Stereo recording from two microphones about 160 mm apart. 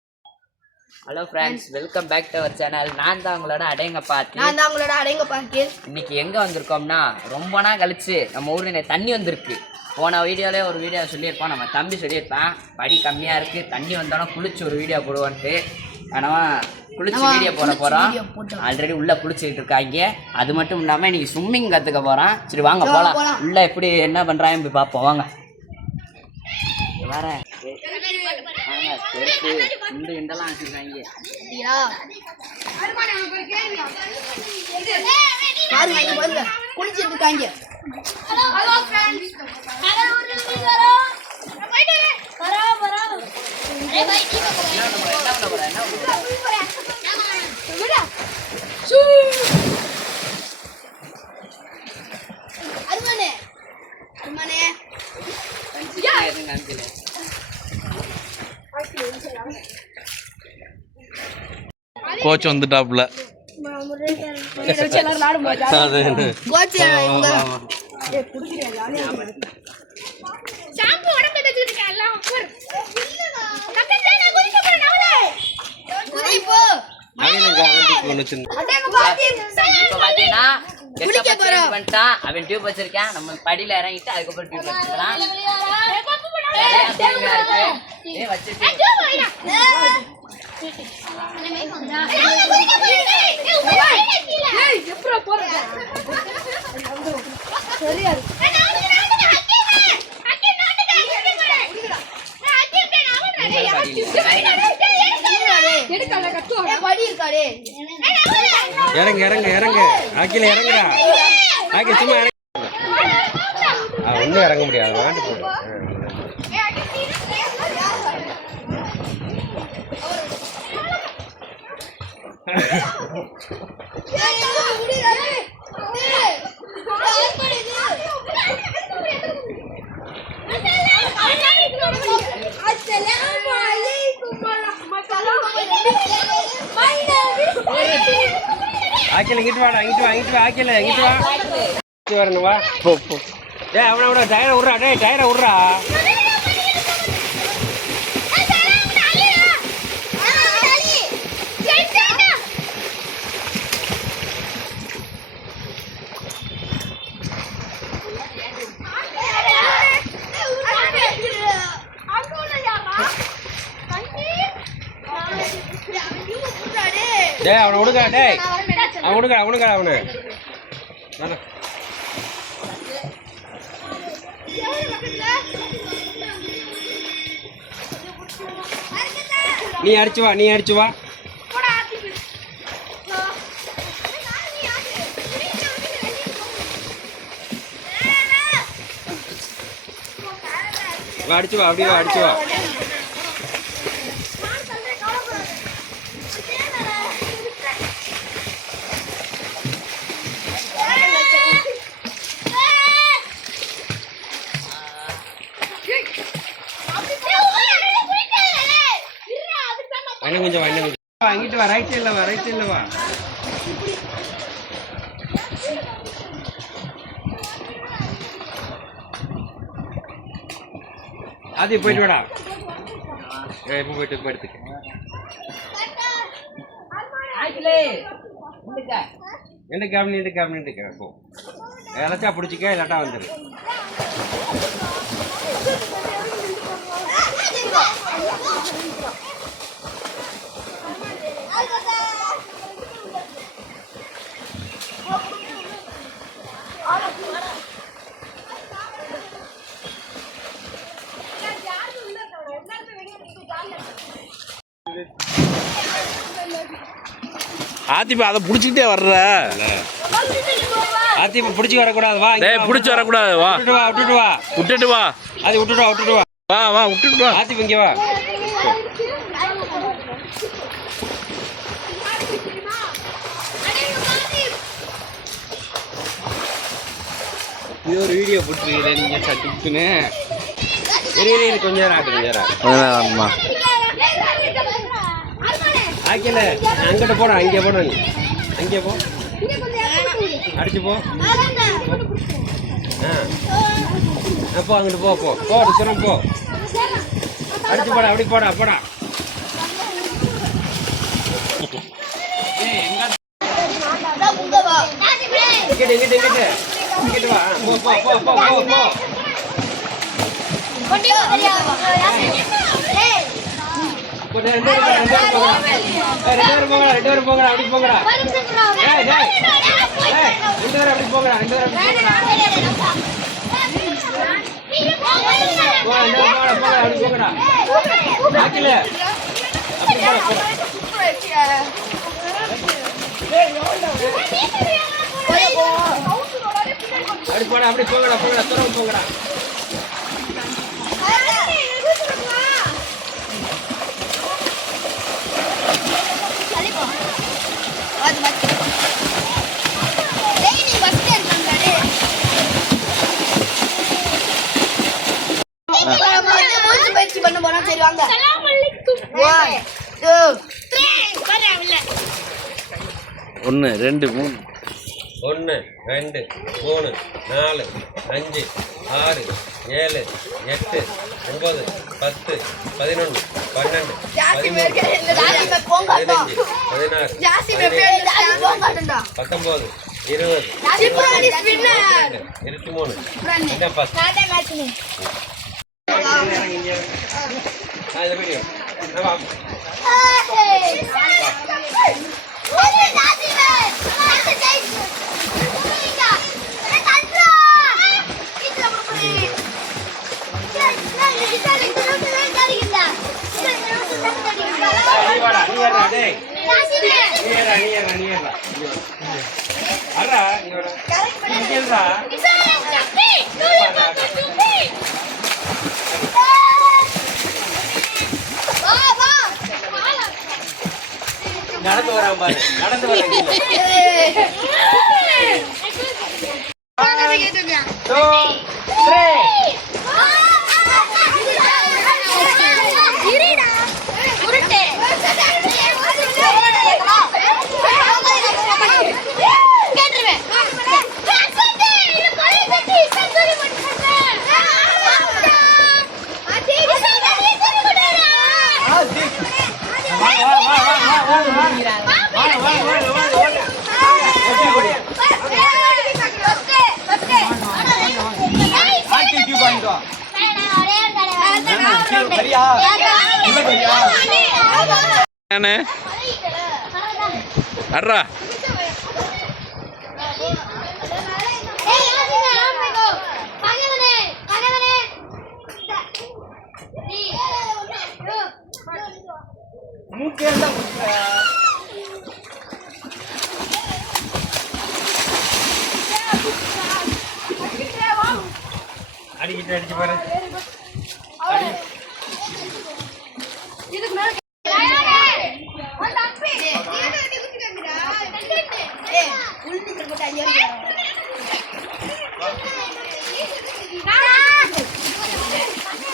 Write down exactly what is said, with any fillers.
Hello friends, welcome back to our channel. நான் தான் உங்களோட அடேங்கப்பா நான் தான் உங்களோட அடேங்கப்பா இன்னைக்கு எங்கே வந்திருக்கோம்னா, ரொம்ப நாள் கழிச்சு நம்ம ஊரில் தண்ணி வந்திருக்கு. போன வீடியோவிலே ஒரு வீடியோ சொல்லியிருப்போம், நம்ம தம்பி சொல்லியிருப்பேன் படி கம்மியாக இருக்குது, தண்ணி வந்தோன்னா குளிச்சு ஒரு வீடியோ போடுவோன்ட்டு. ஆனால் குளிச்சு வீடியோ போட போகிறோம். ஆல்ரெடி உள்ளே குளிச்சுக்கிட்டு இருக்காங்க. அது மட்டும் இல்லாமல் இன்றைக்கி ஸ்விம்மிங் கற்றுக்க போகிறோம். சரி வாங்க போகலாம். உள்ளே எப்படி என்ன பண்ணுறாங்க போய் பார்ப்போம் வாங்க. வரேன் இந்த இண்டெல்லாம் வச்சுருக்காங்க. குளிச்சுட்டு இருக்காங்க. கோச் வந்துட்டாப்ல. அவன் டியூப் வச்சிருக்கான். நம்ம படியில இறங்கிட்டு அதுக்கப்புறம் டியூப் வச்சுக்கலாம். இறங்க இறங்க இறங்க ஆக்கில இறங்குடா. ஆக்கி சும்மா இறங்க. ஒன்றும் இறங்க முடியாது. வாண்டி போடு. ஆக்கில இங்கிட்டு வாடா, இங்கிட்டு வா, இங்கிட்டு வா, ஆக்கில இங்கிட்டு வா, இங்கிட்டு வரணும் வா. போ போ. டேய் அவன அவன டயரை விட்றா, டேய் டயரை விட்றா. டேய் அவனை விடுங்க, டேய் அவன் விடுங்க, அவனுங்க அவனு நீ அடிச்சு வா, நீ அடிச்சு வா. அடிச்சு வா, அப்படியே அடிச்சு வா. கொஞ்சம் வாங்கிட்டு வா, ரைட் சைடில் வா, ரைட் சைடில் வா. அது போயிட்டு வாடா. இப்போ போயிட்டு படுத்துக்க. எந்த கேபின் இந்த கேபின் இருக்கேன். போ எல்லாத்தையும் பிடிச்சிக்க, இல்லாட்டா வந்துடு. ஆத்திப்பா அதை பிடிச்சிக்கிட்டே வர்ற ஆத்திப்பா பிடிச்சி வரக்கூடாது வா பிடிச்சி வரக்கூடாது வா விட்டுட்டு வா விட்டுட்டு வா அது விட்டுட்டு வா விட்டுட்டு வா வா வா விட்டுட்டு வா ஆத்திப்பா இங்கே வா இது ஒரு வீடியோ போட்டுருக்கீங்க நீங்க சட்டுன்னு கொஞ்ச நேரம் ஆட்டு கொஞ்ச நேரம் ஆமா ஆக்கல அங்கிட்ட போட அங்கே போட அங்கே போ அடிச்சு போ ஆ போ அங்கிட்டு போ போ போ சுரம் போ அடிச்சு போட அப்படி போடா போடா இங்கிட்டு இங்கிட்டு இங்கிட்டு இங்கிட்டு வா போ போ போ போ போ போ கொண்டியோ சரியா ஏய் கொண்டே ரெண்டு ரெண்டு போங்கடா ரெண்டு போங்கடா ரெண்டு போங்கடா அப்படி போங்கடா ஏய் டேய் ஏய் ரெண்டு பேர் அப்படி போங்கடா ரெண்டு பேர் அப்படி போங்கடா வா ரெண்டு போங்கடா போங்கடா அப்படி போங்கடா ஆக்கில அப்படி போடா அப்படி போடா அப்படி போங்கடா போங்கடா தூரம் போங்கடா ஒன்று ரெண்டு மூணு ஒன்று ரெண்டு மூணு நாலு அஞ்சு ஆறு ஏழு எட்டு ஒன்பது பத்து பதினொன்று பன்னெண்டு பதிமூணு பதினஞ்சு பதினாறு பத்தொன்பது இருபது இருபத்தி மூணு நடந்து வரான் பாரு நடந்து வராங்க அட்ரா அடிக்கிட்டு அடிச்சு பாரு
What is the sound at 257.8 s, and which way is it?
Speech, 10° left (ahead or behind).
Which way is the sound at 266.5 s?
10° left (ahead or behind).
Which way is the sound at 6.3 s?
35° left (ahead or behind).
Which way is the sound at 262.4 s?
5° left (ahead or behind).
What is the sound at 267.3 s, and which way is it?
Speech, 70° left (ahead or behind).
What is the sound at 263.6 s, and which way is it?
Speech, 70° left (ahead or behind).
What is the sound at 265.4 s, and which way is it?
Speech, 60° left (ahead or behind).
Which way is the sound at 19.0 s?
45° left (ahead or behind).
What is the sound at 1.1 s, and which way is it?
Speech, 30° left (ahead or behind).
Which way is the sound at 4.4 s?
10° left (ahead or behind).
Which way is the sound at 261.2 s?
60° left (ahead or behind).